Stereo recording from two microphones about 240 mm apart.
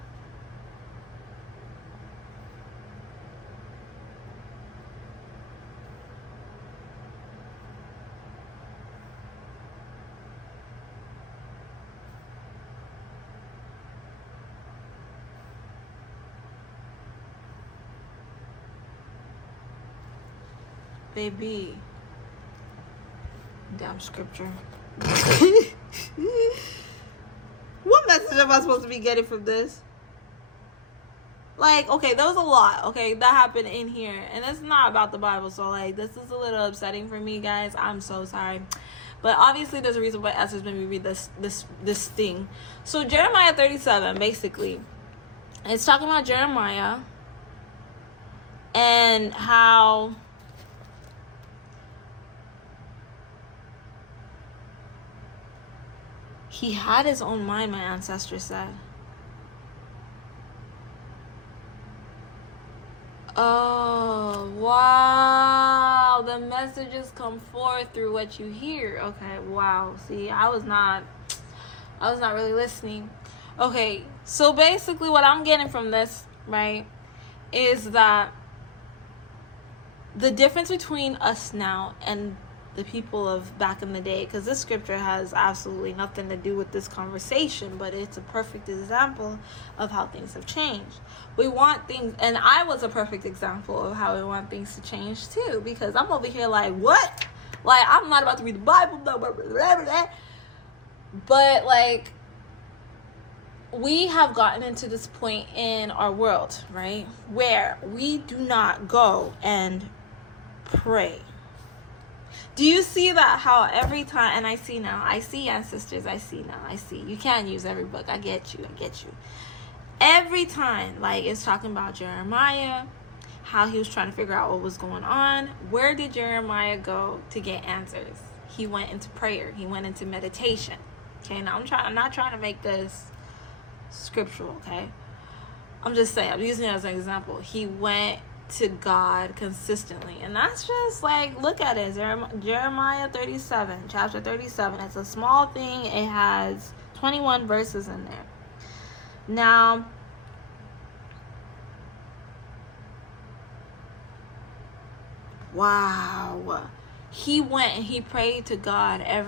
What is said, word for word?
Baby. Damn scripture. What message am I supposed to be getting from this? Like, okay, there was a lot, okay, that happened in here. And it's not about the Bible. So, like, this is a little upsetting for me, guys. I'm so sorry. But obviously, there's a reason why Esther's made me read this, this, this thing. So, Jeremiah thirty-seven, basically, it's talking about Jeremiah and how... he had his own mind, my ancestor said. Oh, wow. The messages come forth through what you hear. Okay, wow. See, I was not, I was not really listening. Okay, so basically what I'm getting from this, right, is that the difference between us now and the people of back in the day, because this scripture has absolutely nothing to do with this conversation, but it's a perfect example of how things have changed. We want things, and I was a perfect example of how we want things to change too, because I'm over here like, what? Like, I'm not about to read the Bible, blah, blah, blah, blah, blah. But like, we have gotten into this point in our world, right, where we do not go and pray. Do you see that how every time, and I see now, I see ancestors, I see now, I see. You can't use every book. I get you, I get you. Every time, like, it's talking about Jeremiah, how he was trying to figure out what was going on. Where did Jeremiah go to get answers? He went into prayer. He went into meditation. Okay, now I'm trying, I'm not trying to make this scriptural, okay? I'm just saying, I'm using it as an example. He went to God consistently, and that's just like, look at it. Jeremiah thirty-seven, chapter thirty-seven. It's a small thing. It has twenty-one verses in there. Now, wow, he went and he prayed to God every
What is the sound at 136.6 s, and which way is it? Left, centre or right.
A woman's voice, left.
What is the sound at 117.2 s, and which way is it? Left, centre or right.
A woman's voice, left.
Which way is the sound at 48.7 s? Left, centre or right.
Left.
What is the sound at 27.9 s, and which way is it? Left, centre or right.
A man's voice, left.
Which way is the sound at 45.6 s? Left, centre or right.
Left.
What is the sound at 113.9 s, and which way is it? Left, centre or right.
A woman's voice, left.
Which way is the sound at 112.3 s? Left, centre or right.
Centre.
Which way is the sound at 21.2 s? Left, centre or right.
Centre.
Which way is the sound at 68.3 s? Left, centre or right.
Left.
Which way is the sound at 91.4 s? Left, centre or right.
Left.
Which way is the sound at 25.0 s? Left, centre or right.
Left.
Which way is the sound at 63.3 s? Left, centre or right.
Left.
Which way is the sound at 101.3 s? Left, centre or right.
Left.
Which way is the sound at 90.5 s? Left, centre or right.
Left.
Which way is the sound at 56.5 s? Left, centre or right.
Left.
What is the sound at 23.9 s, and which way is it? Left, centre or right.
A woman's voice, left.